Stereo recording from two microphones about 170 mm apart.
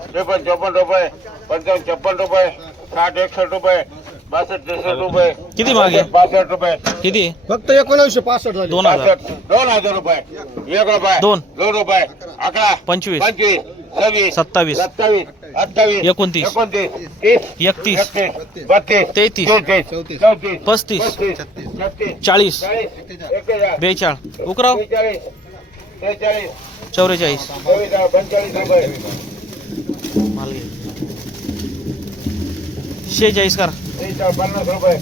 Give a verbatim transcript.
त्रेपन चौपन रुपये पंचावन्न छप्पन रुपये साठ एकसठ रुपये बासष्ट त्रेसष्ट रुपये किती मागे पासष्ट रुपये किती फक्त एकोणीसशे पासष्ट दोन हजार दोन हजार रुपये एक रुपये दोन दोन रुपये अकरा पंचवीस पंचवीस सव्वीस सत्तावीस सत्तावीस अठ्ठावीस एकोणतीस एकोणतीस तीस एकतीस एकतीस बत्तीस तेहतीस चौतीस चौतीस पस्तीस छत्तीस चाळीस बेचाळीस उकराव चौवेचाळीस पंचेचाळीस रुपये शेहेचाळीस कर पन्नास रुपये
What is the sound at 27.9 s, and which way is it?
Speech, 60° left (ahead or behind).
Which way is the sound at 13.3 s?
25° right (ahead or behind).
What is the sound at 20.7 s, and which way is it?
Speech, 30° left (ahead or behind).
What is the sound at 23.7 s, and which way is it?
Speech, 35° left (ahead or behind).